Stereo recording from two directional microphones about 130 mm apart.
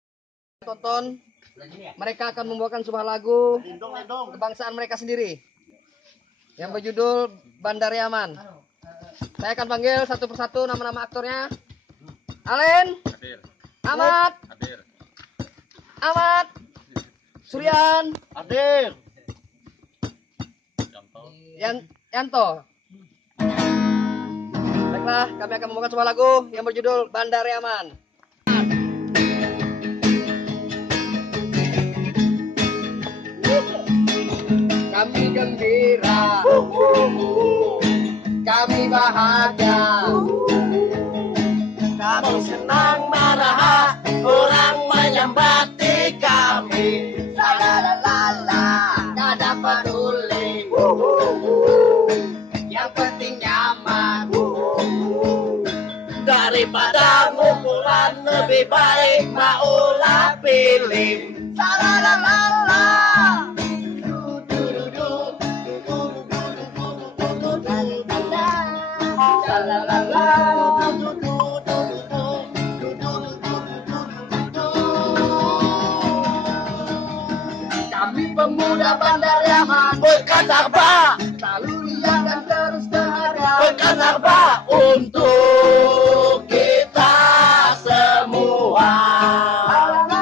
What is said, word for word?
Tonton, mereka akan membawakan sebuah lagu kebangsaan mereka sendiri yang berjudul Bandar Yaman. Saya akan panggil satu persatu nama-nama aktornya. Alen, hadir. Ahmad, hadir. Ahmad, Suryan, hadir. Yanto, Yan Yanto. Baiklah, kami akan membawakan sebuah lagu yang berjudul Bandar Yaman. Kami gembira, kami bahagia, kami senang marah, orang menyambati kami. Lalalala, gak ada peduli, yang penting nyaman. Daripada ngukulan lebih baik maulah pilih. Lalalala. Kami pemuda Bandar Yaman berkata apa? Selalu lihat dan terus berharga. Berkata apa? Untuk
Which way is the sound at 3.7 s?
30° right (ahead or behind).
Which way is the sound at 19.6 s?
40° right (ahead or behind).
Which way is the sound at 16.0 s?
Centre (ahead or behind).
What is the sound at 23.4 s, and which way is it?
Music, 5° left (ahead or behind).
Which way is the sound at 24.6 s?
20° right (ahead or behind).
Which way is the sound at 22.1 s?
10° left (ahead or behind).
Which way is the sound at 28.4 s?
90° right.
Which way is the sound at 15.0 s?
20° right (ahead or behind).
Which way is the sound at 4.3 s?
5° right (ahead or behind).